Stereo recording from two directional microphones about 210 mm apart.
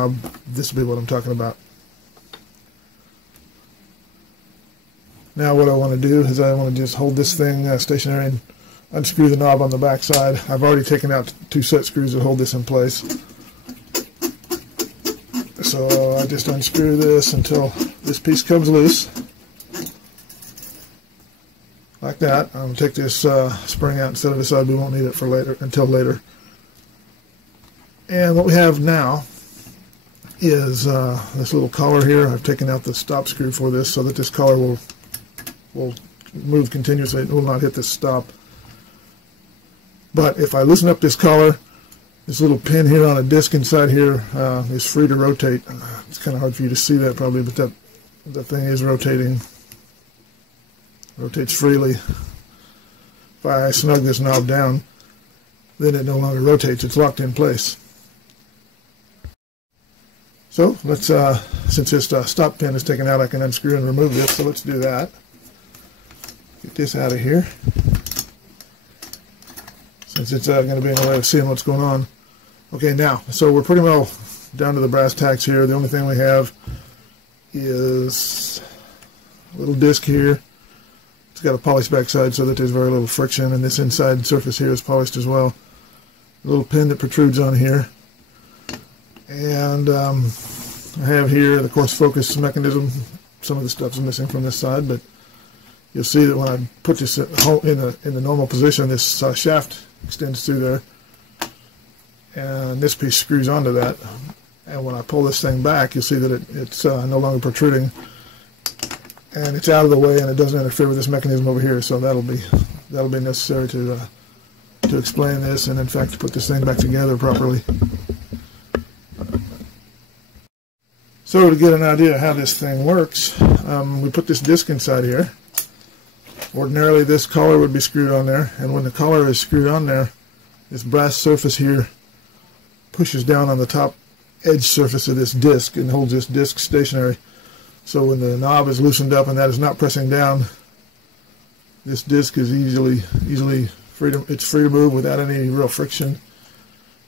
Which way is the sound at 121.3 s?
40° left (ahead or behind).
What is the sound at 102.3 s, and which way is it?
Speech, 30° left (ahead or behind).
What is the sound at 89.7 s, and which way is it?
Speech, 35° left (ahead or behind).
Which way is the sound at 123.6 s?
35° left (ahead or behind).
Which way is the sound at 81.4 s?
30° left (ahead or behind).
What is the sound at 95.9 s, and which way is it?
Speech, 30° left (ahead or behind).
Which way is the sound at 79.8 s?
30° left (ahead or behind).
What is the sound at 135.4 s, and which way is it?
Speech, 30° left (ahead or behind).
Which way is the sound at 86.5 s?
30° left (ahead or behind).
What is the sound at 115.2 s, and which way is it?
Speech, 30° left (ahead or behind).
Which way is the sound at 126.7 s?
30° left (ahead or behind).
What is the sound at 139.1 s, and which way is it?
Speech, 40° left (ahead or behind).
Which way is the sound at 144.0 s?
30° left (ahead or behind).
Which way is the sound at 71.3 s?
30° left (ahead or behind).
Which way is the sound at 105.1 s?
30° left (ahead or behind).